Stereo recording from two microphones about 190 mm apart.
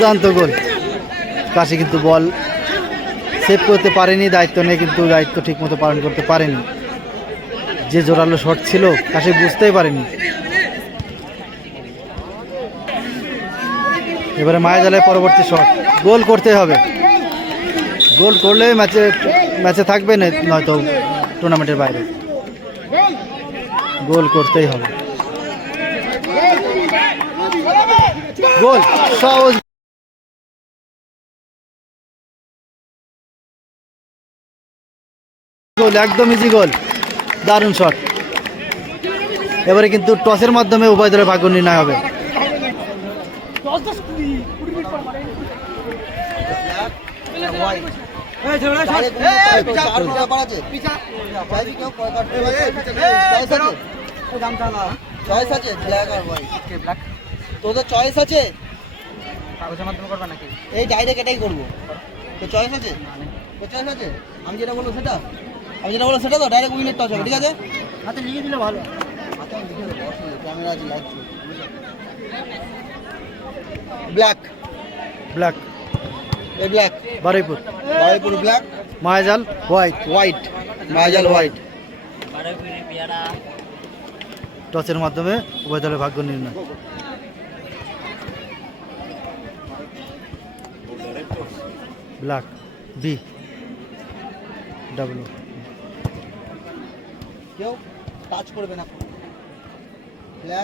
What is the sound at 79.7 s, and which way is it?
Speech, 15° right (ahead or behind).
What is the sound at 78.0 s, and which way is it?
Speech, 40° left (ahead or behind).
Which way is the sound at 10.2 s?
60° right (ahead or behind).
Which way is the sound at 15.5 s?
55° left (ahead or behind).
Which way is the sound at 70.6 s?
20° left (ahead or behind).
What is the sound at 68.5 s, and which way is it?
Speech, 10° right (ahead or behind).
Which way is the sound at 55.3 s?
30° left (ahead or behind).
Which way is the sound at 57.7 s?
30° left (ahead or behind).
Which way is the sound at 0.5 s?
60° right (ahead or behind).